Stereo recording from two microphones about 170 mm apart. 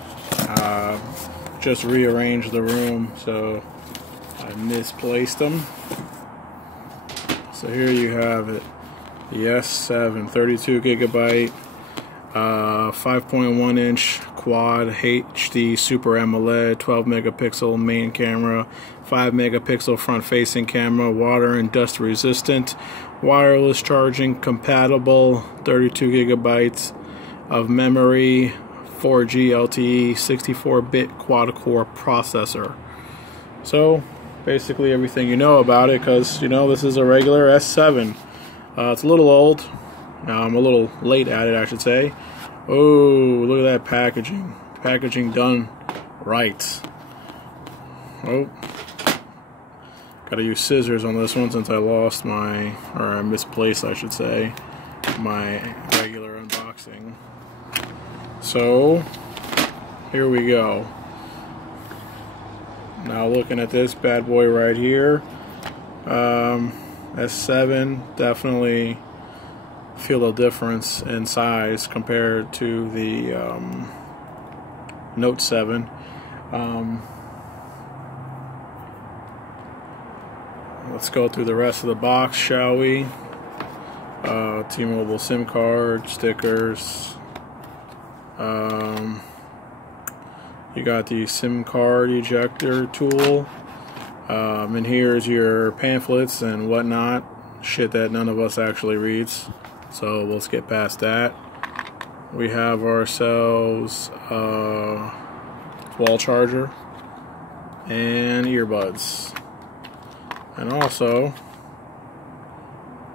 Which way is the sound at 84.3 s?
60° left (ahead or behind).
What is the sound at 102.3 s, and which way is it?
Speech, 75° left (ahead or behind).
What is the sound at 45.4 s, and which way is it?
Speech, 70° left (ahead or behind).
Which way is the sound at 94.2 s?
60° left (ahead or behind).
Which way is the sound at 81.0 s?
65° left (ahead or behind).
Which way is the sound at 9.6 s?
60° left (ahead or behind).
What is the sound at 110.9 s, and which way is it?
Speech, 65° left (ahead or behind).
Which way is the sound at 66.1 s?
60° left (ahead or behind).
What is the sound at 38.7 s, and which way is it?
Speech, 60° left (ahead or behind).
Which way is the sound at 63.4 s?
60° left (ahead or behind).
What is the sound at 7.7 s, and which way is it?
Speech, 55° left (ahead or behind).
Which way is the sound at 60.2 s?
60° left (ahead or behind).